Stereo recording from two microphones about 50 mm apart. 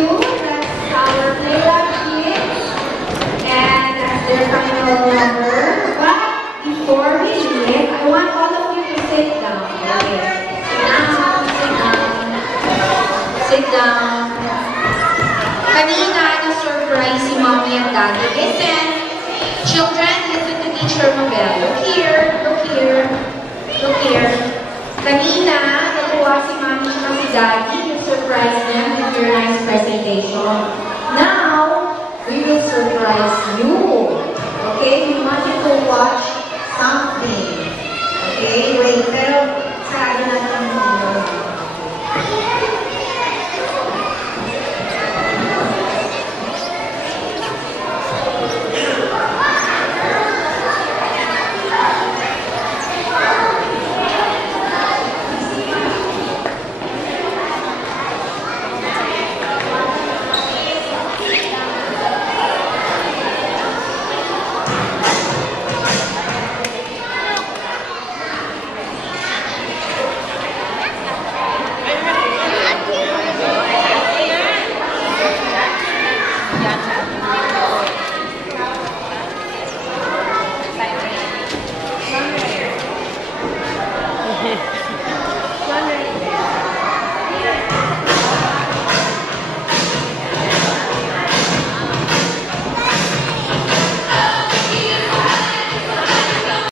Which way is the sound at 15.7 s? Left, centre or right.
Centre.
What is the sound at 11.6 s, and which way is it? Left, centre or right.
Music, centre.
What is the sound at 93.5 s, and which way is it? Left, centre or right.
Music, right.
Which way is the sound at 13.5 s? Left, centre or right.
Centre.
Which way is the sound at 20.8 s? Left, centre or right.
Centre.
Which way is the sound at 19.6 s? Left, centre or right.
Centre.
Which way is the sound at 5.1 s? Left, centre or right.
Centre.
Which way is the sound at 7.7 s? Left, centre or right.
Right.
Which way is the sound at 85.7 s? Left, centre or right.
Centre.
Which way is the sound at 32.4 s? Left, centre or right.
Left.